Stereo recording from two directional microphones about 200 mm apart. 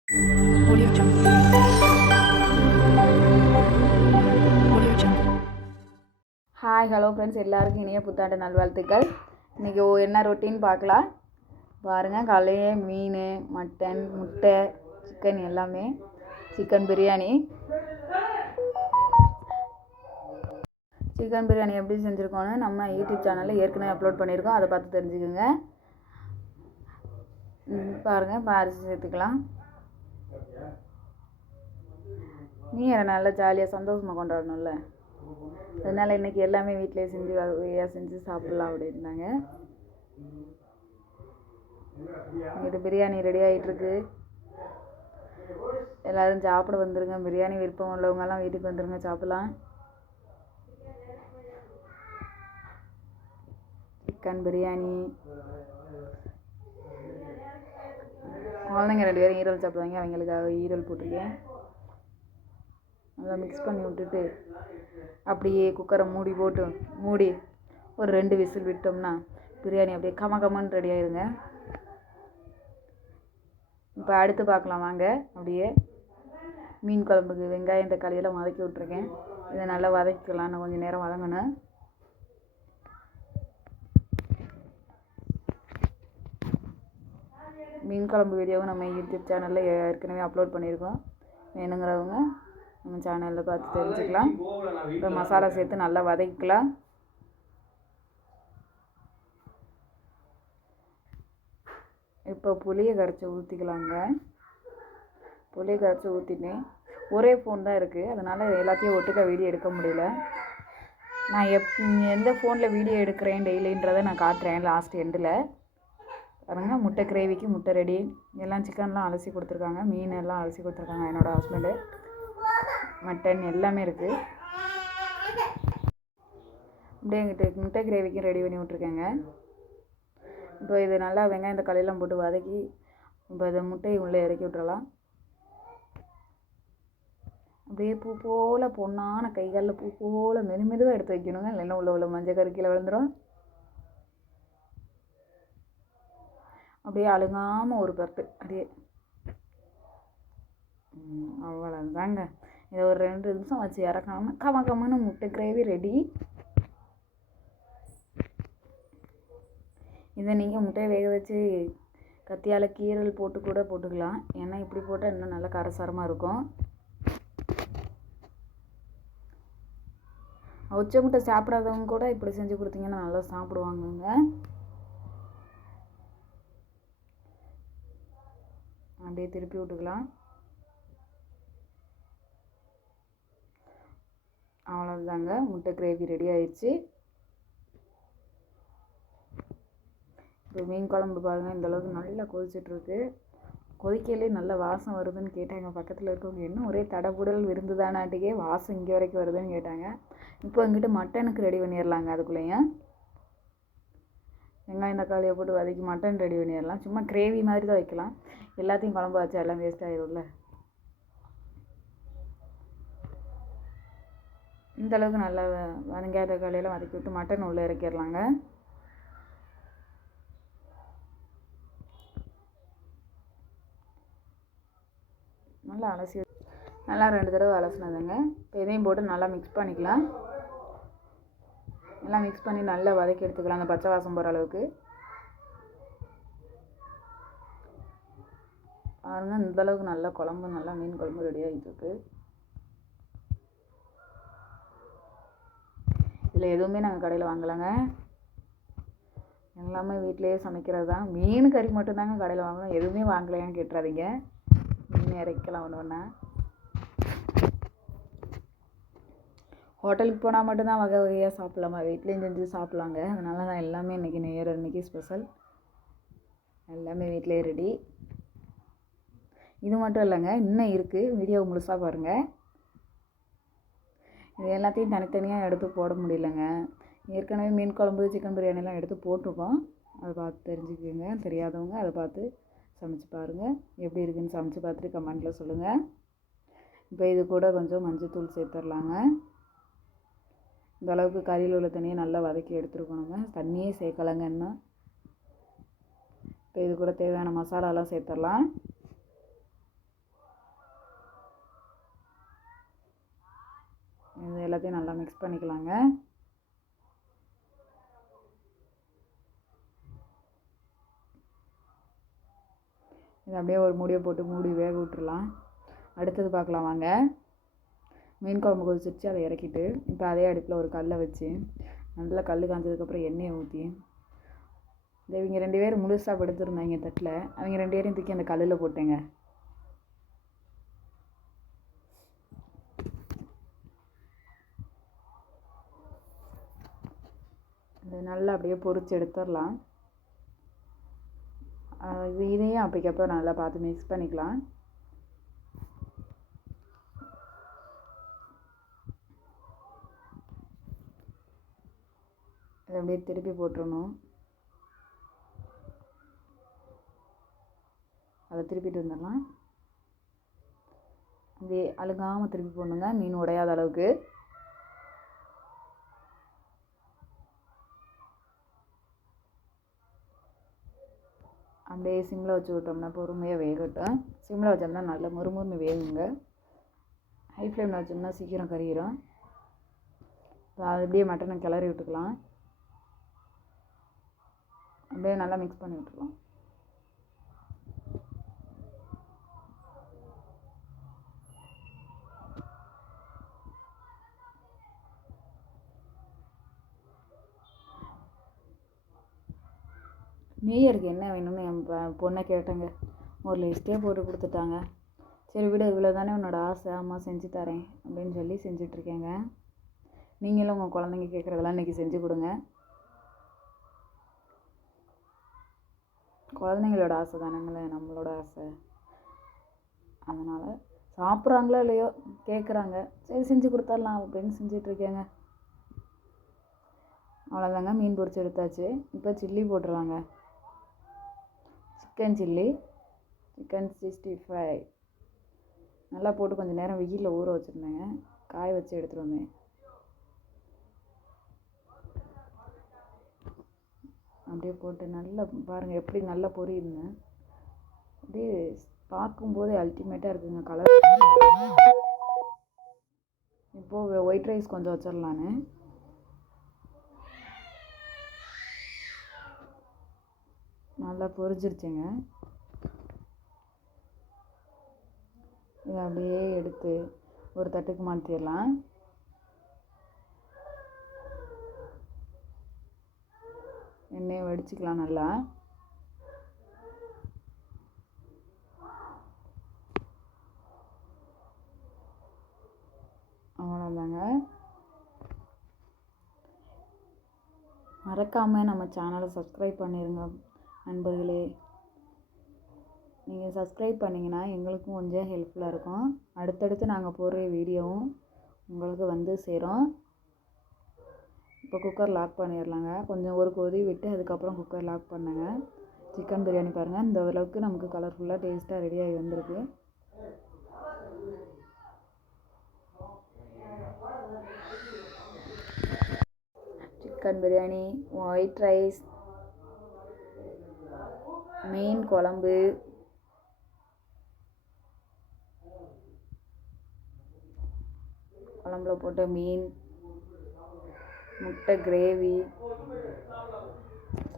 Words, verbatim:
Audio Jungle. Audio Jungle. Hi, hello friends. எல்லாருக்கும் இனிய புத்தாண்டு நல்வாழ்த்துக்கள். இன்னைக்கு என்ன ரொட்டீன் பார்க்கலாம். பாருங்க, காலையிலே மீன், மட்டன், முட்டை, சிக்கன் எல்லாமே. சிக்கன் பிரியாணி. சிக்கன் பிரியாணி எப்படி செஞ்சுருக்கோன்னு நம்ம யூடியூப் சேனலில் ஏற்கனவே அப்லோட் பண்ணியிருக்கோம். அதை பார்த்து தெரிஞ்சுக்கோங்க. பாருங்கள், பாரிசி சேர்த்துக்கலாம். நீ என்ன நல்லா ஜாலியாக சந்தோஷமாக கொண்டாடணும்ல, அதனால் இன்றைக்கி எல்லாமே வீட்டிலே செஞ்சு வகையாக செஞ்சு சாப்பிட்லாம் அப்படின்னாங்க. இது பிரியாணி ரெடி ஆகிட்டுருக்கு. எல்லோரும் சாப்பிட வந்துடுங்க. பிரியாணி விருப்பம் உள்ளவங்கெல்லாம் வீட்டுக்கு வந்துடுங்க, சாப்பிட்லாம். சிக்கன் பிரியாணி. குழந்தைங்க ரெண்டு பேரும் ஈரல் சாப்பிடுவாங்க, அவங்களுக்காக ஈரல் போட்டிருக்கேன். நல்லா மிக்ஸ் பண்ணி விட்டுட்டு அப்படியே குக்கரை மூடி போட்டு மூடி ஒரு ரெண்டு விசில் விட்டோம்னா பிரியாணி அப்படியே கம கமன்னு ரெடி ஆயிருங்க. இப்போ அடுத்து பார்க்கலாம் வாங்க. அப்படியே மீன் குழம்புக்கு வெங்காயம் தக்காளியெல்லாம் வதக்கி விட்ருக்கேன். இதை நல்லா வதக்கிக்கலாம். நான் கொஞ்சம் நேரம் வதங்கணும். மீன் குழம்பு வீடியோவும் நம்ம யூடியூப் சேனலில் ஏற்கனவே அப்லோட் பண்ணியிருக்கோம். வேணுங்கிறவங்க நம்ம சேனலில் பார்த்து தெரிஞ்சுக்கலாம். இப்போ மசாலா சேர்த்து நல்லா வதக்கிக்கலாம். இப்போ புளியை கரைச்சி ஊற்றிக்கலாங்க. புளியை கரைச்சி ஊற்றிட்டேன். ஒரே ஃபோன் தான் இருக்குது, அதனால் எல்லாத்தையும் ஒட்டுக்க வீடியோ எடுக்க முடியல. நான் எப் எந்த ஃபோனில் வீடியோ எடுக்கிறேன் டெய்லின்றதை நான் காட்டுறேன் லாஸ்ட் எண்டில். பாருங்க, முட்டை கிரேவிக்கு முட்டை ரெடி. எல்லாம் சிக்கன்லாம் அலசி கொடுத்துருக்காங்க, மீன் எல்லாம் அலசி கொடுத்துருக்காங்க என்னோடய ஹஸ்பண்டு. மட்டன் எல்லாமே இருக்குது. அப்படியே எங்கிட்ட முட்டை கிரேவிக்கும் ரெடி பண்ணி விட்ருக்கேங்க. இப்போ இது நல்லா வெங்காயம் இந்த கலையெல்லாம் போட்டு வதக்கி இப்போ இதை முட்டையை உள்ளே இறக்கி விட்டுறலாம். அப்படியே பூ போல் பொண்ணான கைகளில் பூ போல் மெது மெதுவாக எடுத்து வைக்கணுங்க, இல்லைன்னா உள்ள உள்ள மஞ்சள் கருக்கில் விழுந்துடும். அப்படியே அழுங்காமல் ஒரு பருப்பு அப்படியே அவ்வளோதாங்க. இதை ஒரு ரெண்டு நிமிஷம் வச்சு இறக்காமல் கம கமன்னு முட்டை கிரேவி ரெடி. இதை நீங்கள் முட்டையை வேக வச்சு கத்தியால் கீரல் போட்டு கூட போட்டுக்கலாம். ஏன்னா இப்படி போட்டால் இன்னும் நல்லா கரசாரமாக இருக்கும். அவிச்ச முட்டை சாப்பிடாதவங்க கூட இப்படி செஞ்சு கொடுத்தீங்கன்னா நல்லா சாப்பிடுவாங்கங்க. அப்படியே திருப்பி விட்டுக்கலாம். அவ்வளோதாங்க, முட்டை கிரேவி ரெடி ஆயிடுச்சு. இப்போ மீன் குழம்பு பாருங்கள், இந்தளவுக்கு நல்லா கொதிச்சிட்ருக்கு. கொதிக்கையிலே நல்ல வாசம் வருதுன்னு கேட்டாங்க பக்கத்தில் இருக்கவங்க. இன்னும் ஒரே தடபுடல் விருந்து தானாட்டிக்கே வாசம் இங்கே வரைக்கும் வருதுன்னு கேட்டாங்க. இப்போ எங்கிட்ட மட்டனுக்கு ரெடி பண்ணிடலாங்க. அதுக்குள்ளேயும் வெங்காயம் தக்காளியை போட்டு வதக்கி மட்டன் ரெடி பண்ணிடலாம். சும்மா கிரேவி மாதிரி தான் வைக்கலாம். எல்லாத்தையும் குழம்பு வச்சா எல்லாம் வேஸ்ட் ஆகிடும்ல. இந்தளவுக்கு நல்லா வெங்காய தக்காளியெல்லாம் வதக்கி விட்டு மட்டன் உள்ளே இறக்கிடலாங்க. நல்லா அலசி நல்லா ரெண்டு தடவை அலசினதுங்க. இப்போ இதையும் போட்டு நல்லா மிக்ஸ் பண்ணிக்கலாம். எல்லாம் மிக்ஸ் பண்ணி நல்லா வதக்கி எடுத்துக்கலாம், அந்த பச்சை வாசம் போகிற அளவுக்கு. பாருங்க, இந்தளவுக்கு நல்லா குழம்பு நல்லா மீன் குழம்பு ரெடி ஆகிட்டுருக்கு. இதில் எதுவுமே நாங்கள் கடையில் வாங்கலாங்க, எல்லாமே வீட்டிலையே சமைக்கிறது தான். மீன் கறி மட்டும்தாங்க கடையில் வாங்கணும், எதுவுமே வாங்கலையான்னு கேட்டுறாதீங்க. மீன் இறக்கலாம் ஒன்று ஒன்றா. ஹோட்டலுக்கு போனால் மட்டும்தான் வகை வகையாக சாப்பிட்லாமா, வீட்லேயும் செஞ்சு சாப்பிட்லாங்க. அதனால தான் எல்லாமே இன்றைக்கி நியூ இயர் அன்றைக்கி ஸ்பெஷல். எல்லாமே வீட்டிலே ரெடி. இது மட்டும் இல்லைங்க, இன்னும் இருக்குது. வீடியோ முழுசாக பாருங்கள். இது எல்லாத்தையும் தனித்தனியாக எடுத்து போட முடியலங்க. ஏற்கனவே மீன் குழம்பு சிக்கன் பிரியாணிலாம் எடுத்து போட்டிருக்கோம். அதை பார்த்து தெரிஞ்சுக்கோங்க. தெரியாதவங்க அதை பார்த்து சமைச்சு பாருங்கள். எப்படி இருக்குதுன்னு சமைச்சு பார்த்துட்டு கமெண்ட்டில் சொல்லுங்கள். இப்போ இது கூட கொஞ்சம் மஞ்சள்தூள் சேர்த்துடலாங்க. இந்த அளவுக்கு கறியில் உள்ள தண்ணியை நல்லா வதக்கி எடுத்துருக்கணுங்க. தண்ணியே சேர்க்கலைங்க இன்னும். இப்போ இது கூட தேவையான மசாலாலாம் சேர்த்துடலாம். இது எல்லாத்தையும் நல்லா மிக்ஸ் பண்ணிக்கலாங்க. இது அப்படியே ஒரு மூடியை போட்டு மூடி வேக விட்டுறலாம். அடுத்தது பார்க்கலாம் வாங்க. மீன் குழம்பு கொதிச்சிருச்சு, அதை இறக்கிட்டு இப்போ அதே அடுப்பில் ஒரு கல்லை வச்சு நல்லா கல் காஞ்சதுக்கப்புறம் எண்ணெயை ஊற்றி இந்த இவங்க ரெண்டு பேரும் முழுசாக படுத்துருந்தாங்க தட்டில். அவங்க ரெண்டு பேரையும் தூக்கி அந்த கல்லில் போட்டேங்க. அது நல்லா அப்படியே பொரிச்சு எடுத்துடலாம். இது இதையும் அப்போக்கப்போ நல்லா பார்த்து மிக்ஸ் பண்ணிக்கலாம். அதை அப்படியே திருப்பி போட்டுடணும். அதை திருப்பிட்டு வந்துடலாம். அப்படியே அழுகாமல் திருப்பி போடணுங்க, மீன் உடையாத அளவுக்கு. அப்படியே சிம்மில் வச்சு விட்டோம்னா பொறுமையாக வேகட்டும். சிம்மில் வச்சோம்னா நல்லா முறுமுறுன்னு வேகுங்க. ஹை ஃப்ளேமில் வச்சோம்னா சீக்கிரம் கறியிடும். அது அப்படியே மட்டனை கிளறி விட்டுக்கலாம். அப்படியே நல்லா மிக்ஸ் பண்ணி விட்டுருலாம். மேயருக்கு என்ன வேணும்னு என் பொண்ணை கேட்டேங்க. ஒரு லிஸ்ட்டே போட்டு கொடுத்துட்டாங்க. சரி விட இவ்வளோ தானே உன்னோட ஆசை, அம்மா செஞ்சு தரேன் அப்படின்னு சொல்லி செஞ்சிட்ருக்கேங்க. நீங்களும் உங்கள் குழந்தைங்க கேட்குறதெல்லாம் இன்றைக்கி செஞ்சு கொடுங்க. குழந்தைங்களோட ஆசை தானேங்களே நம்மளோட ஆசை. அதனால் சாப்பிட்றாங்களோ இல்லையோ கேட்குறாங்க, சரி செஞ்சு கொடுத்துடலாம் அப்படின்னு செஞ்சிட்ருக்கேங்க. அவ்வளோதாங்க, மீன் பொரிச்சு எடுத்தாச்சு. இப்போ சில்லி போட்டுருவாங்க. Chicken chilli, chicken sixty five நல்லா போட்டு கொஞ்சம் நேரம் வெயிலில் ஊற வச்சுருந்தேங்க. காய வச்சு எடுத்துகிட்டு வந்தேன். அப்படியே போட்டு நல்லா பாருங்கள் எப்படி நல்லா பொரியுதுங்க. அப்படியே பார்க்கும்போதே அல்டிமேட்டாக இருக்குதுங்க கலர். இப்போது ஒயிட் ரைஸ் கொஞ்சம் வச்சிடலான்னு நல்லா பொரிச்சிருச்சுங்க. இதை அப்படியே எடுத்து ஒரு தட்டுக்கு மாற்றிடலாம். எண்ணெயை வடிச்சிக்கலாம் நல்லா. அவ்வளோதாங்க. மறக்காமல் நம்ம சேனலை சப்ஸ்கிரைப் பண்ணிடுங்க நண்பர்களே. நீங்கள் சப்ஸ்கிரைப் பண்ணிங்கன்னா எங்களுக்கும் கொஞ்சம் ஹெல்ப்ஃபுல்லாக இருக்கும். அடுத்தடுத்து நாங்கள் போடுற வீடியோவும் உங்களுக்கு வந்து சேரும். இப்போ குக்கர் லாக் பண்ணிடலாங்க. கொஞ்சம் ஒரு கொதி விட்டு அதுக்கப்புறம் குக்கர் லாக் பண்ணுங்க. சிக்கன் பிரியாணி பாருங்கள் இந்த அளவுக்கு நமக்கு கலர்ஃபுல்லாக டேஸ்ட்டாக ரெடியாகி வந்திருக்கு. சிக்கன் பிரியாணி, ஒயிட் ரைஸ், மீன் குழம்பு, குழம்புல போட்ட மீன், முட்டை கிரேவி,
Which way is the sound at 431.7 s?
15° right (ahead or behind).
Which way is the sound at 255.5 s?
5° right (ahead or behind).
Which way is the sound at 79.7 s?
5° right (ahead or behind).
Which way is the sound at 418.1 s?
15° right (ahead or behind).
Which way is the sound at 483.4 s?
20° right (ahead or behind).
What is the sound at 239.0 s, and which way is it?
A woman's voice, 10° right (ahead or behind).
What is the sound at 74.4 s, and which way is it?
A woman's voice, 5° right (ahead or behind).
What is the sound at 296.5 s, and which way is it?
Speech, 15° right (ahead or behind).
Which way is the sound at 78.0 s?
5° right (ahead or behind).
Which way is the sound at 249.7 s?
5° right (ahead or behind).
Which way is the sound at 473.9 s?
15° right (ahead or behind).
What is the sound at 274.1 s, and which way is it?
Speech, 15° right (ahead or behind).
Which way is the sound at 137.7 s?
5° right (ahead or behind).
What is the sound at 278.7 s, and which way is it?
Speech, 15° right (ahead or behind).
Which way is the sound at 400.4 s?
20° right (ahead or behind).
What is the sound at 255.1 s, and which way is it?
A woman's voice, 5° right (ahead or behind).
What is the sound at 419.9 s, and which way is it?
A woman's voice, 15° right (ahead or behind).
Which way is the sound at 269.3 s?
15° right (ahead or behind).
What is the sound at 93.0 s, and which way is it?
A woman's voice, 5° right (ahead or behind).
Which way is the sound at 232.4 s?
15° right (ahead or behind).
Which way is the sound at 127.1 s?
10° right (ahead or behind).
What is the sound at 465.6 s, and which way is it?
Speech, 20° right (ahead or behind).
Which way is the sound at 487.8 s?
20° right (ahead or behind).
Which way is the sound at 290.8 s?
15° right (ahead or behind).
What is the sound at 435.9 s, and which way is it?
A woman's voice, 10° right (ahead or behind).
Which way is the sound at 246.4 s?
Centre (ahead or behind).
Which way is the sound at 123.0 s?
Centre (ahead or behind).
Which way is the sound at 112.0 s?
Centre (ahead or behind).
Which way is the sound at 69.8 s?
5° right (ahead or behind).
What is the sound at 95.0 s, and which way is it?
A woman's voice, 5° right (ahead or behind).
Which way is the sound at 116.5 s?
5° right (ahead or behind).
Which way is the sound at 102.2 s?
5° right (ahead or behind).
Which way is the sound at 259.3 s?
25° right (ahead or behind).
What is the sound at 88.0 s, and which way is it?
Speech, 5° right (ahead or behind).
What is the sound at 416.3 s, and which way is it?
A woman's voice, 15° right (ahead or behind).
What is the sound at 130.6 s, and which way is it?
A woman's voice, 10° right (ahead or behind).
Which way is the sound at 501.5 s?
20° right (ahead or behind).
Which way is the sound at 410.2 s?
15° right (ahead or behind).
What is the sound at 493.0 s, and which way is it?
Speech, 20° right (ahead or behind).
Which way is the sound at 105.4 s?
5° right (ahead or behind).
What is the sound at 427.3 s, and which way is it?
A woman's voice, 15° right (ahead or behind).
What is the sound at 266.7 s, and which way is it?
Speech, 10° right (ahead or behind).